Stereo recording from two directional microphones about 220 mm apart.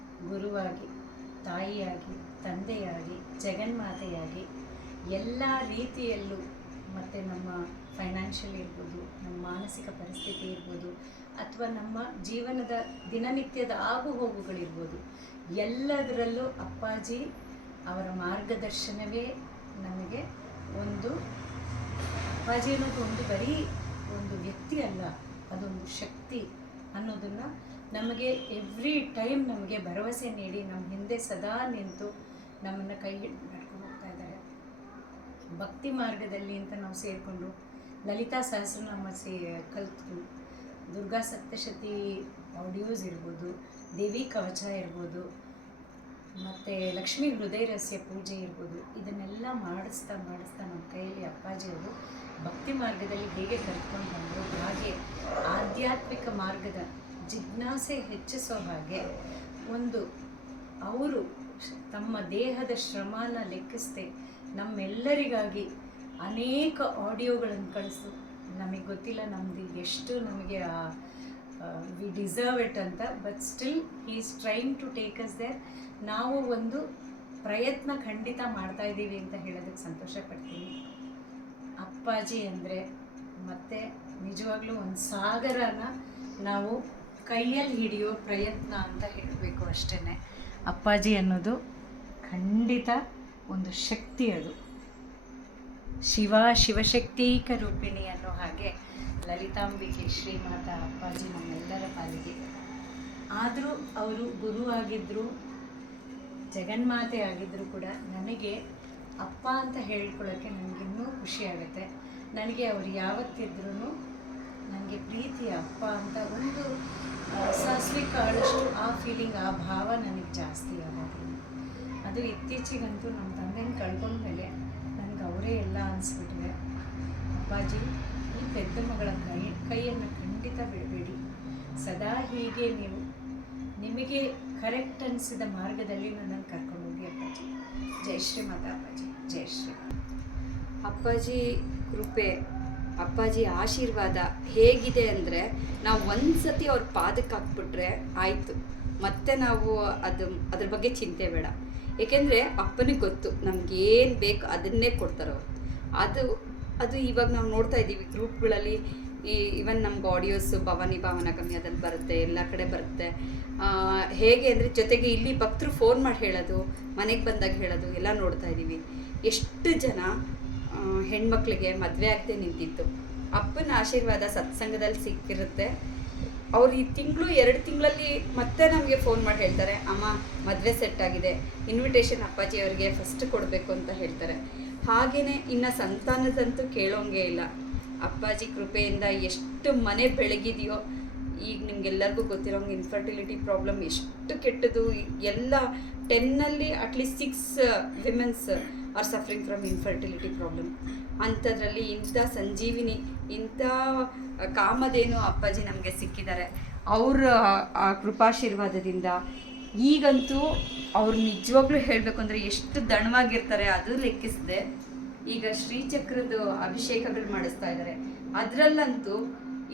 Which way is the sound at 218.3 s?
10° left (ahead or behind).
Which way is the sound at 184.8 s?
20° left (ahead or behind).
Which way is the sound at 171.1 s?
15° left (ahead or behind).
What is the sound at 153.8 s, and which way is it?
A woman's voice, 20° left (ahead or behind).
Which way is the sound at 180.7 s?
15° left (ahead or behind).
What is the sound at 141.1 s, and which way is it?
A woman's voice, 20° left (ahead or behind).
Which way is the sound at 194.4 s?
20° left (ahead or behind).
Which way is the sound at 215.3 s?
10° left (ahead or behind).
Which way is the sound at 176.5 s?
15° left (ahead or behind).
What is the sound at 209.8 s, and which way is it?
A woman's voice, centre (ahead or behind).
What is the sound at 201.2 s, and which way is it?
A woman's voice, 20° left (ahead or behind).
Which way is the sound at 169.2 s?
15° left (ahead or behind).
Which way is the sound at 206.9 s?
5° right (ahead or behind).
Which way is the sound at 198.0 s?
20° left (ahead or behind).